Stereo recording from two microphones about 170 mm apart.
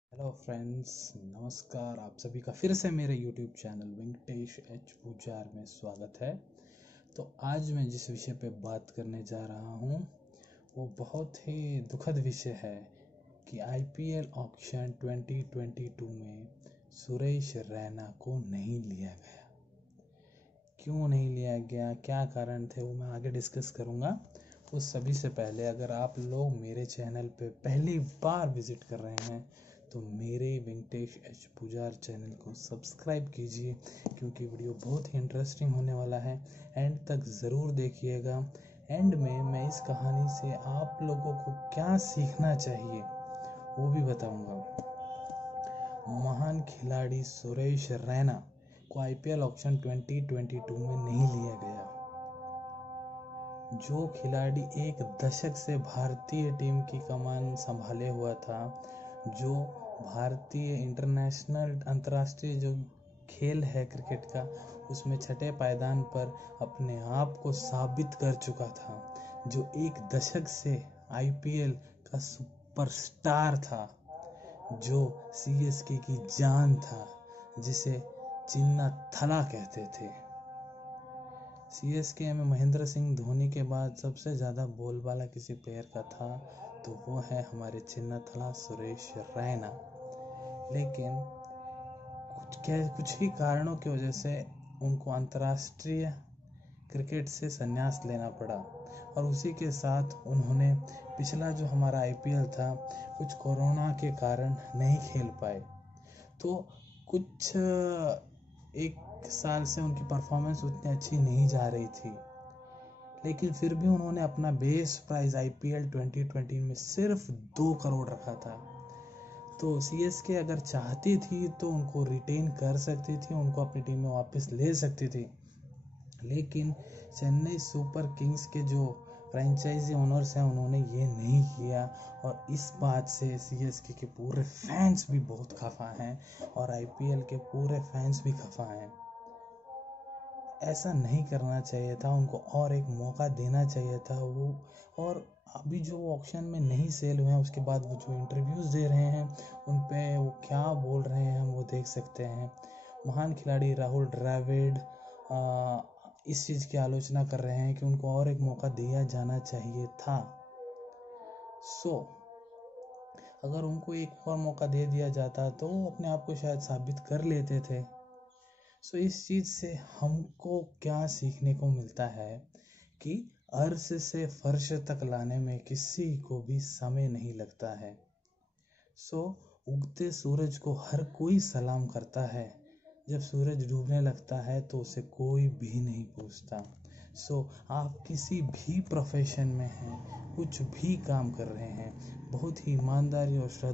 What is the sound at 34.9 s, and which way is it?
Speech, 15° right (ahead or behind).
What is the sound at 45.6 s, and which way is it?
Speech, 20° right (ahead or behind).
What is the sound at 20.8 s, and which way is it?
Speech, 15° right (ahead or behind).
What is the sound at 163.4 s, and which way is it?
Speech, 20° right (ahead or behind).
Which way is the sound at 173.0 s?
15° right (ahead or behind).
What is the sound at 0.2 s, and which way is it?
Speech, 15° right (ahead or behind).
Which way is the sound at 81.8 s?
20° right (ahead or behind).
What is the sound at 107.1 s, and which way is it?
A man's voice, 20° right (ahead or behind).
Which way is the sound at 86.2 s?
15° right (ahead or behind).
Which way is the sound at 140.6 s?
20° right (ahead or behind).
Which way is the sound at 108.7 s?
20° right (ahead or behind).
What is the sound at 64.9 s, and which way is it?
A man's voice, 20° right (ahead or behind).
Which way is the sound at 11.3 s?
20° right (ahead or behind).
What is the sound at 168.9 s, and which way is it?
Speech, 20° right (ahead or behind).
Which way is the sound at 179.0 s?
15° right (ahead or behind).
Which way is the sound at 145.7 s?
20° right (ahead or behind).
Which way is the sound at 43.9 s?
15° right (ahead or behind).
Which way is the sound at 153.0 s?
20° right (ahead or behind).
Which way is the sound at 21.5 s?
15° right (ahead or behind).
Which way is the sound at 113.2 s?
20° right (ahead or behind).